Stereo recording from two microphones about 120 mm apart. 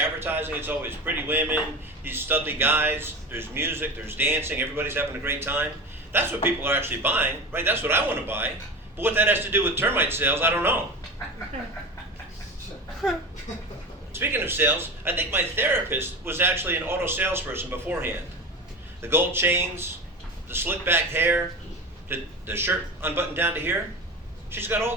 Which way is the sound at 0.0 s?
20° right (ahead or behind).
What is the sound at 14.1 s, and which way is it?
Speech, 20° right (ahead or behind).